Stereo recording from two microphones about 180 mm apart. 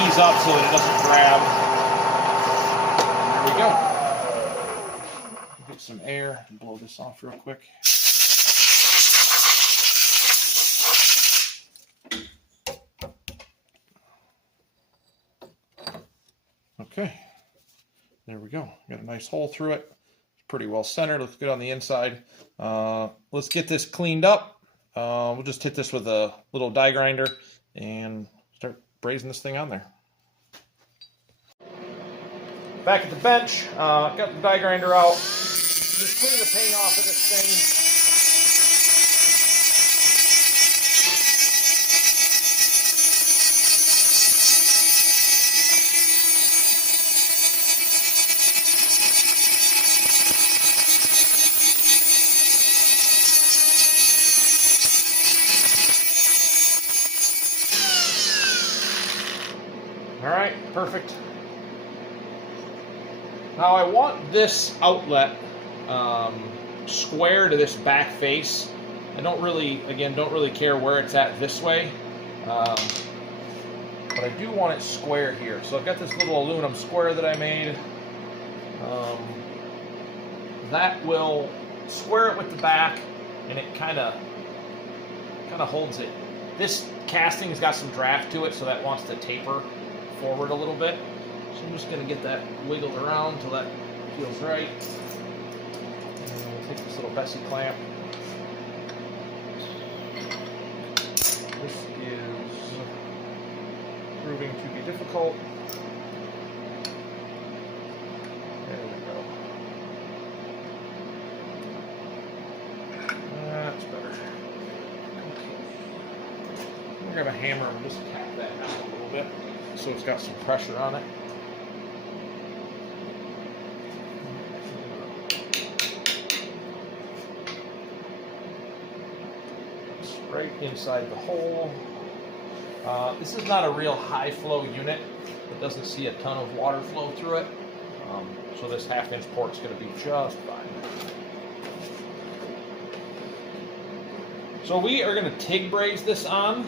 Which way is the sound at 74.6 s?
10° left (ahead or behind).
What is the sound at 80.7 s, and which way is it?
A man's voice, 30° left (ahead or behind).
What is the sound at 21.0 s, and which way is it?
Speech, 40° left (ahead or behind).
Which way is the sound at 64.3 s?
35° left (ahead or behind).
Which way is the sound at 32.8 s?
15° left (ahead or behind).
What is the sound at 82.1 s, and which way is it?
Speech, 15° left (ahead or behind).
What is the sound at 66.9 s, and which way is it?
Speech, 35° left (ahead or behind).